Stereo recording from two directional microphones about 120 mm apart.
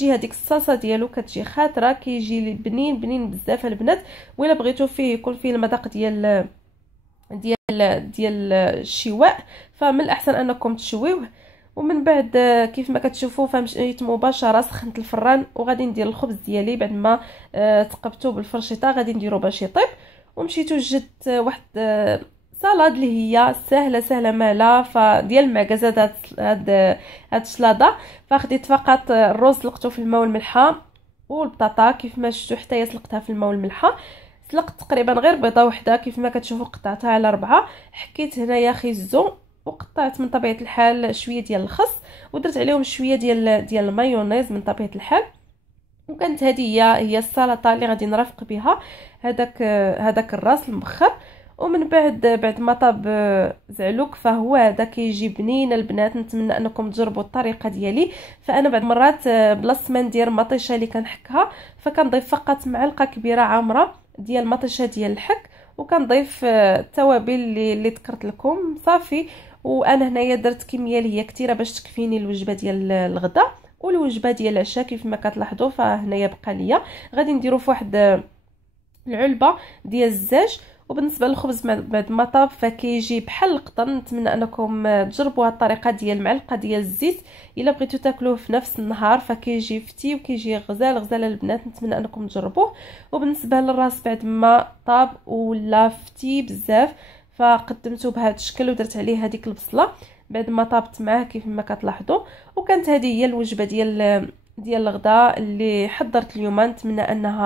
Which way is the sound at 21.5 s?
15° right (ahead or behind).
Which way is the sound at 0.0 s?
15° right (ahead or behind).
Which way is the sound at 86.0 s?
15° right (ahead or behind).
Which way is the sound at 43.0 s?
15° right (ahead or behind).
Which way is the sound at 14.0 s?
20° right (ahead or behind).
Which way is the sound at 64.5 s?
10° right (ahead or behind).